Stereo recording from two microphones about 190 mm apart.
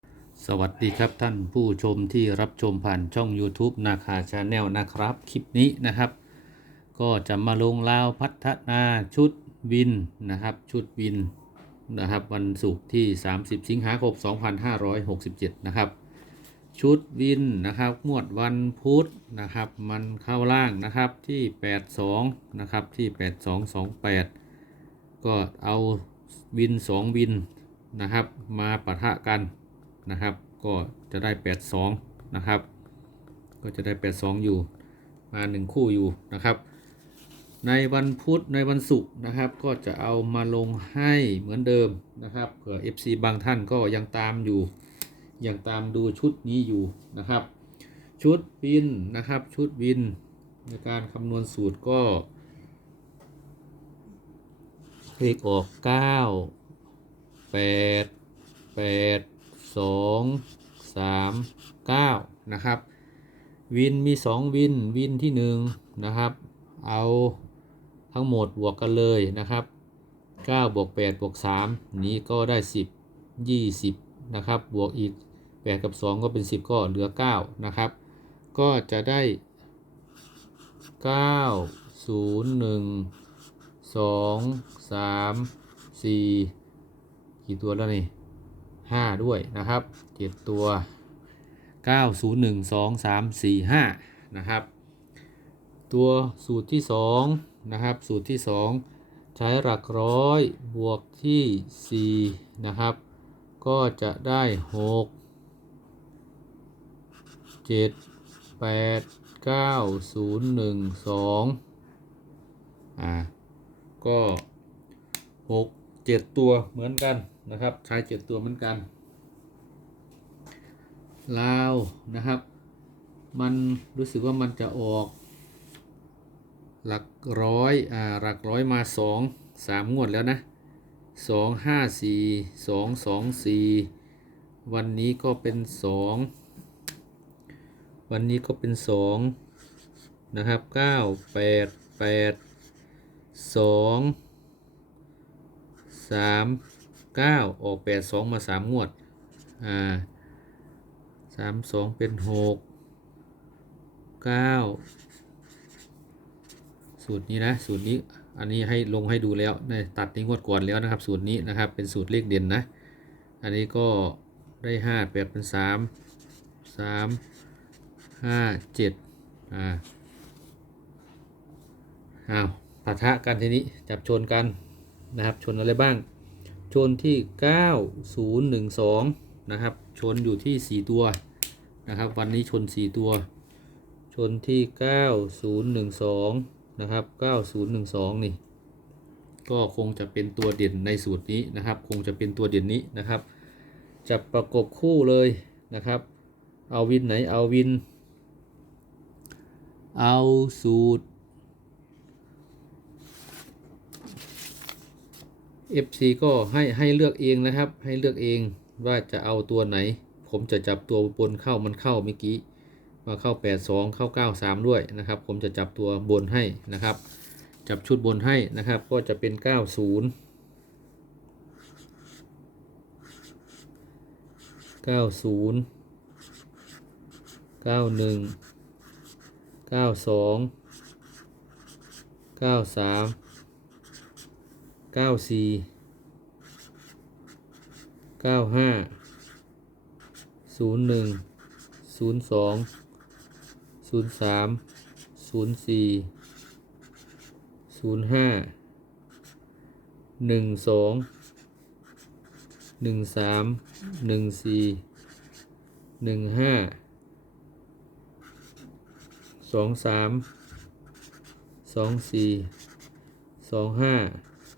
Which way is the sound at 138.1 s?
60° right (ahead or behind).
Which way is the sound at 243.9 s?
40° right (ahead or behind).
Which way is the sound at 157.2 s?
65° right (ahead or behind).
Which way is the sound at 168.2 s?
70° right (ahead or behind).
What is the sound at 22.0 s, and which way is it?
Speech, 50° right (ahead or behind).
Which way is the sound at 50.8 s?
70° right (ahead or behind).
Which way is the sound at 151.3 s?
70° right (ahead or behind).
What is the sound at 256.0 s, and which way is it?
Speech, 40° right (ahead or behind).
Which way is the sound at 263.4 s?
40° right (ahead or behind).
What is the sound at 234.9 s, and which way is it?
Speech, 40° right (ahead or behind).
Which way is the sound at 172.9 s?
60° right (ahead or behind).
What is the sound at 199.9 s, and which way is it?
Speech, 55° right (ahead or behind).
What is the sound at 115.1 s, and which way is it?
Finger snapping, 60° right (ahead or behind).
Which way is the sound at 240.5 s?
40° right (ahead or behind).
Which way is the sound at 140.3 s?
60° right (ahead or behind).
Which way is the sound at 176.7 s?
45° right (ahead or behind).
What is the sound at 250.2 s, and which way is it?
Speech, 40° right (ahead or behind).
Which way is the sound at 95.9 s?
35° right (ahead or behind).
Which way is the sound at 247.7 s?
40° right (ahead or behind).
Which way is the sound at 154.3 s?
70° right (ahead or behind).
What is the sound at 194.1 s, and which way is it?
Speech, 45° right (ahead or behind).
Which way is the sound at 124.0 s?
45° right (ahead or behind).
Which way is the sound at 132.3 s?
55° right (ahead or behind).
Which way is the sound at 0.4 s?
55° right (ahead or behind).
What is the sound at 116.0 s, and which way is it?
Speech, 65° right (ahead or behind).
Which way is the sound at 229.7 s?
40° right (ahead or behind).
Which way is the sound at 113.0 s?
40° right (ahead or behind).